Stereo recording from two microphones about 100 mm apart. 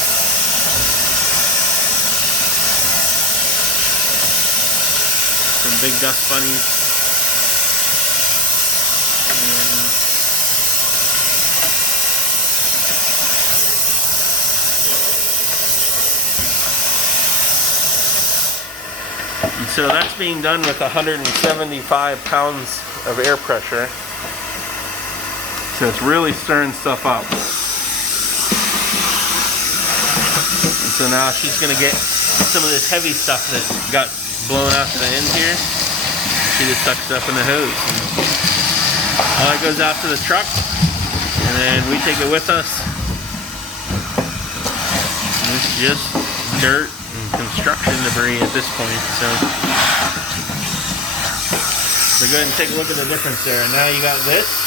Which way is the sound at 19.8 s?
15° right (ahead or behind).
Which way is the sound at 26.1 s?
15° right (ahead or behind).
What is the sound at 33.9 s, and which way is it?
Speech, 15° right (ahead or behind).